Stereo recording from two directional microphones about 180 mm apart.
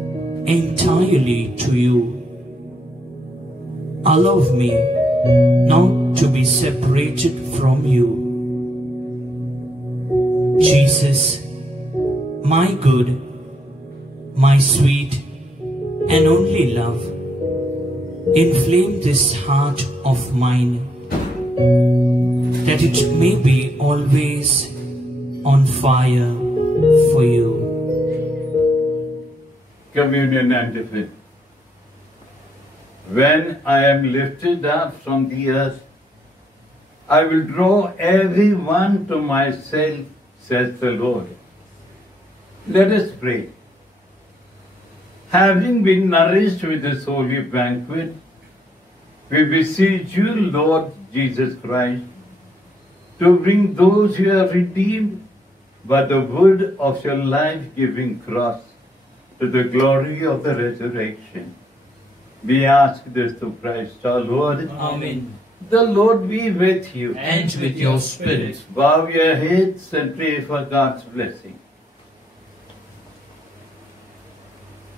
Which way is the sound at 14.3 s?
35° right (ahead or behind).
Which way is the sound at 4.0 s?
35° right (ahead or behind).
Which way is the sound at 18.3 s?
30° right (ahead or behind).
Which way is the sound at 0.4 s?
35° right (ahead or behind).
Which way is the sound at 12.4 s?
35° right (ahead or behind).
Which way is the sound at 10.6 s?
35° right (ahead or behind).